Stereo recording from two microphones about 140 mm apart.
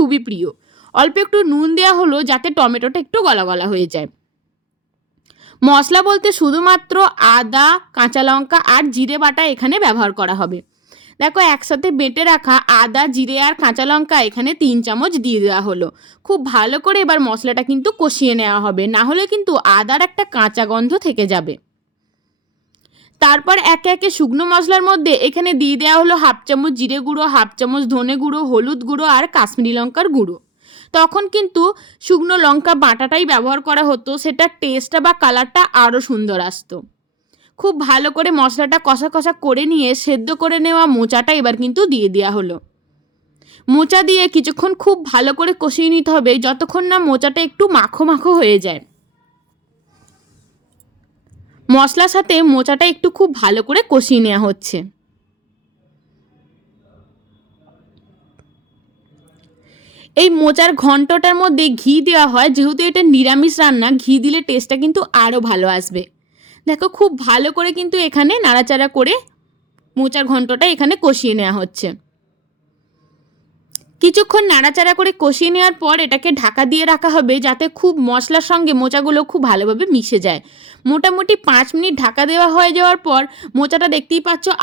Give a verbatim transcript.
খুবই প্রিয়। অল্প একটু নুন দেওয়া হলো যাতে টমেটোটা একটু গলা গলা হয়ে যায়। মশলা বলতে শুধুমাত্র আদা, কাঁচা লঙ্কা আর জিরে বাটা এখানে ব্যবহার করা হবে। দেখো একসাথে বেটে রাখা আদা, জিরে আর কাঁচা লঙ্কা এখানে তিন চামচ দিয়ে দেওয়া হলো। খুব ভালো করে এবার মশলাটা কিন্তু কষিয়ে নেওয়া হবে, না হলে কিন্তু আদার একটা কাঁচা গন্ধ থেকে যাবে। তারপর একে একে শুকনো মশলার মধ্যে এখানে দিয়ে দেওয়া হলো হাফ চামচ জিরে গুঁড়ো, হাফ চামচ ধনে গুঁড়ো, হলুদ গুঁড়ো আর কাশ্মীরি লঙ্কার গুঁড়ো। তখন কিন্তু শুকনো লঙ্কা বাটাটাই ব্যবহার করা হতো, সেটা টেস্টটা বা কালারটা আরও সুন্দর আসতো। খুব ভালো করে মশলাটা কষা কষা করে নিয়ে সেদ্ধ করে নেওয়া মোচাটা এবার কিন্তু দিয়ে দেওয়া হলো। মোচা দিয়ে কিছুক্ষণ খুব ভালো করে কষিয়ে নিতে হবে যতক্ষণ না মোচাটা একটু মাখো মাখো হয়ে যায়। মশলার সাথে মোচাটা একটু খুব ভালো করে কষিয়ে নেওয়া হচ্ছে। এই মোচার ঘন্টটার মধ্যে ঘি দেওয়া হয়, যেহেতু এটা নিরামিষ রান্না, ঘি দিলে টেস্টটা কিন্তু আরও ভালো আসবে। দেখো খুব ভালো করে কিন্তু এখানে নাড়াচাড়া করে মোচার ঘন্টটা এখানে কষিয়ে নেওয়া হচ্ছে। কিছুক্ষণ নাড়াচাড়া করে কষিয়ে নেওয়ার পর এটাকে ঢাকা দিয়ে রাখা হবে যাতে খুব মশলার সঙ্গে মোচাগুলো খুব ভালোভাবে মিশে যায়। মোটামুটি পাঁচ মিনিট ঢাকা দেওয়া হয়ে যাওয়ার পর মোচাটা দেখতেই পাচ্ছ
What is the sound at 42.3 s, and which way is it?
A woman's voice, 40° right (ahead or behind).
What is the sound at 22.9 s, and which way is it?
A woman's voice, 40° right (ahead or behind).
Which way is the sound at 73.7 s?
50° right (ahead or behind).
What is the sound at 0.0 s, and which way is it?
A woman's voice, 35° right (ahead or behind).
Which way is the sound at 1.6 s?
50° right (ahead or behind).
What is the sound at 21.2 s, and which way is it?
A woman's voice, 40° right (ahead or behind).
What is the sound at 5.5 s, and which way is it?
A woman's voice, 35° right (ahead or behind).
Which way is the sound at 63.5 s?
45° right (ahead or behind).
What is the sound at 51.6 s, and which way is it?
A woman's voice, 35° right (ahead or behind).